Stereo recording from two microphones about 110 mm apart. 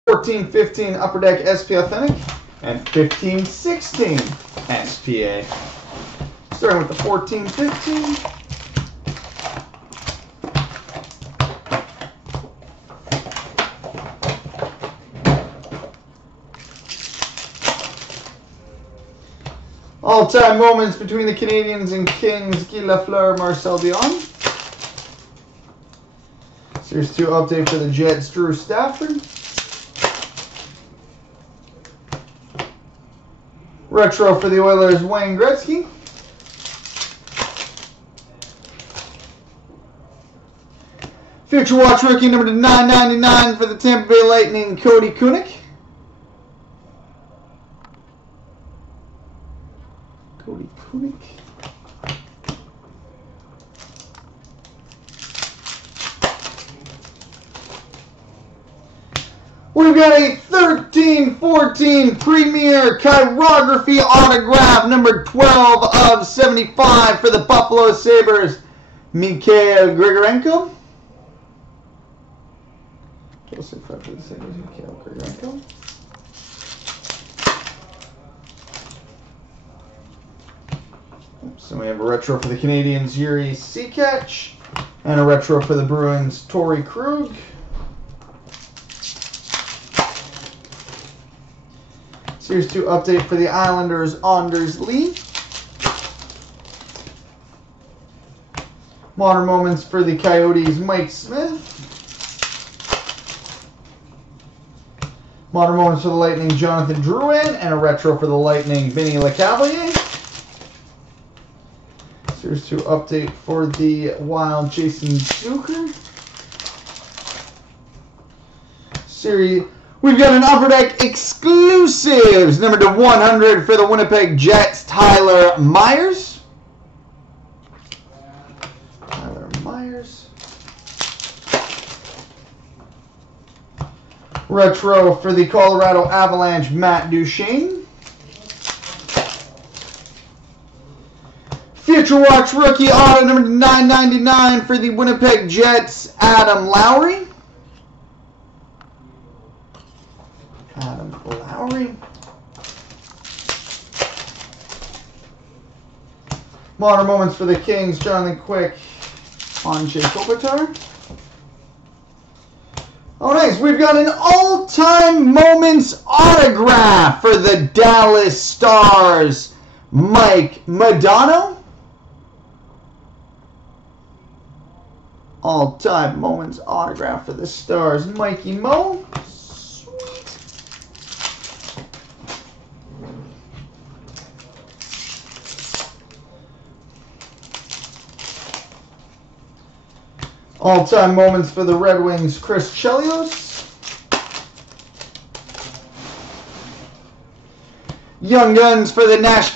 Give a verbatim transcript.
fourteen fifteen Upper Deck S P Authentic, and fifteen sixteen S P A. Starting with the fourteen fifteen. All-time moments between the Canadiens and Kings, Guy Lafleur, Marcel Dionne. Series two update for the Jets, Drew Stafford. Retro for the Oilers, Wayne Gretzky. Future Watch rookie number to nine ninety-nine for the Tampa Bay Lightning, Cody Kunik. Cody Kunik. We've got a thirteen fourteen Premier Chirography autograph, number twelve of seventy-five for the Buffalo Sabres, Mikhail Grigorenko. seventy-five for the Sabres, Mikhail Grigorenko. So we have a retro for the Canadiens, Yuri Sekach, and a retro for the Bruins, Torrey Krug. Series two update for the Islanders, Anders Lee. Modern moments for the Coyotes, Mike Smith. Modern moments for the Lightning, Jonathan Drouin, and a retro for the Lightning, Vinny Lecavalier. Series two update for the Wild, Jason Zucker. Series, we've got an Upper Deck exclusives, number to one hundred for the Winnipeg Jets, Tyler Myers. Tyler Myers. Retro for the Colorado Avalanche, Matt Duchene. Future Watch rookie auto number nine ninety-nine for the Winnipeg Jets, Adam Lowry. Adam Lowry. Modern moments for the Kings, Jonathan Quick, Andrzej Kopitar. Oh, nice. We've got an all-time moments autograph for the Dallas Stars, Mike Modano. All-time moments autograph for the Stars, Mikey Mo. Sweet. All-time moments for the Red Wings, Chris Chelios. Young Guns for the Nashville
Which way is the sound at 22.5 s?
20° right (ahead or behind).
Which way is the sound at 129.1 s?
Centre (ahead or behind).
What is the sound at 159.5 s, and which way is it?
Speech, 15° right (ahead or behind).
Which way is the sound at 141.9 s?
20° right (ahead or behind).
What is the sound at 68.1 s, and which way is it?
Speech, 45° right (ahead or behind).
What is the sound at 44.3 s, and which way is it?
Speech, 30° right (ahead or behind).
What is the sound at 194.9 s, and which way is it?
Typewriter, 15° right (ahead or behind).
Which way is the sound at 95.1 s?
10° right (ahead or behind).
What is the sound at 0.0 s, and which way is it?
Speech, 20° right (ahead or behind).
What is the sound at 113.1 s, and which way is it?
Speech, 15° right (ahead or behind).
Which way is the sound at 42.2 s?
40° right (ahead or behind).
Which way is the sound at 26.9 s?
10° right (ahead or behind).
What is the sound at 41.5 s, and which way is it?
A man's voice, 25° right (ahead or behind).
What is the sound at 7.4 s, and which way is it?
Speech, 5° right (ahead or behind).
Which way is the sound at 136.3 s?
20° right (ahead or behind).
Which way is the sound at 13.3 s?
25° right (ahead or behind).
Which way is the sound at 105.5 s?
20° right (ahead or behind).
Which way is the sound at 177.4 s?
20° right (ahead or behind).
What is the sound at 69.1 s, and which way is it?
Speech, 30° right (ahead or behind).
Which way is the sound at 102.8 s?
15° right (ahead or behind).